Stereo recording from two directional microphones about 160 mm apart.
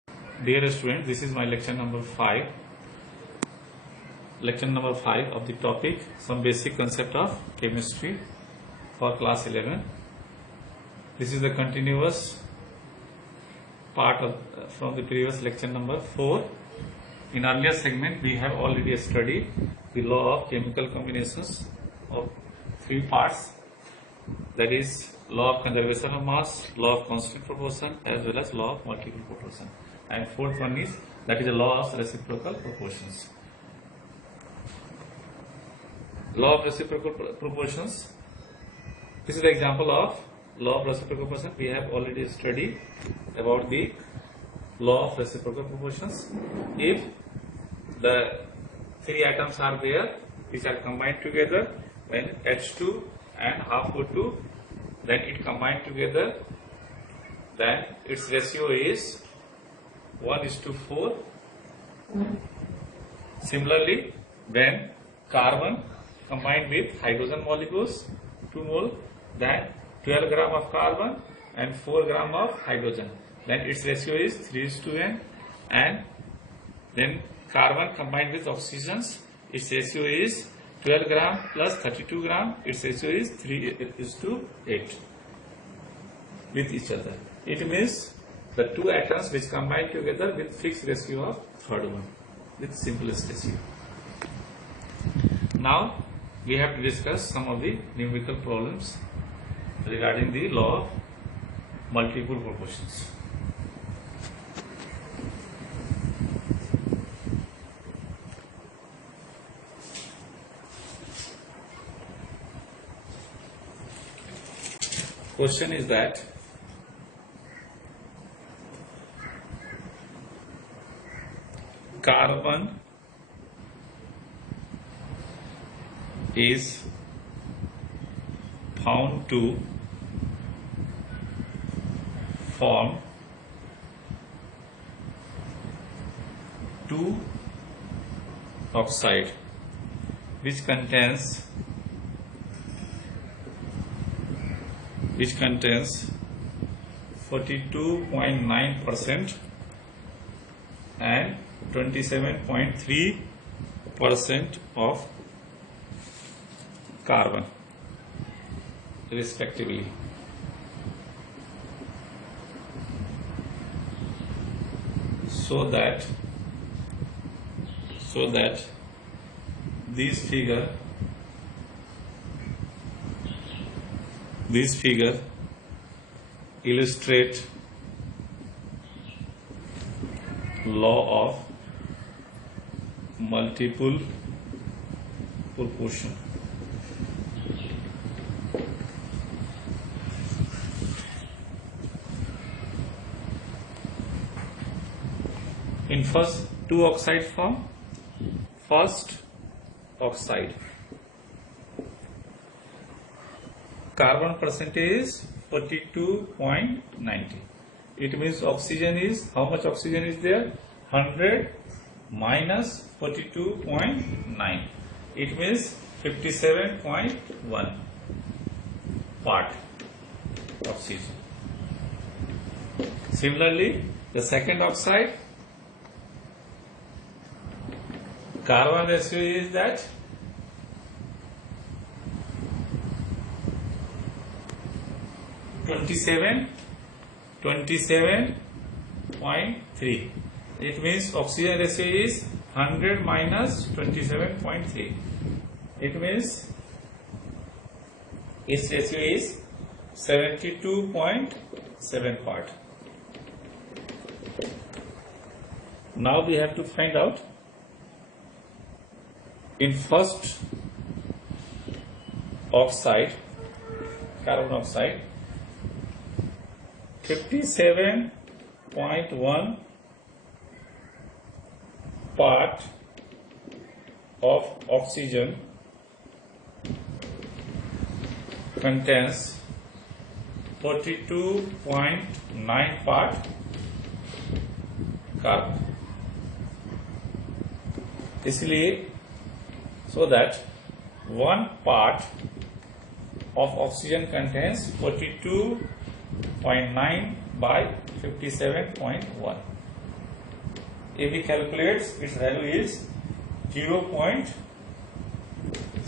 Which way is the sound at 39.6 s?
75° left (ahead or behind).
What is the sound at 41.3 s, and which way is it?
A man's voice, 60° left (ahead or behind).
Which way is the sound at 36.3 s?
70° left (ahead or behind).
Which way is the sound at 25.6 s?
55° left (ahead or behind).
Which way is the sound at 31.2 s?
60° left (ahead or behind).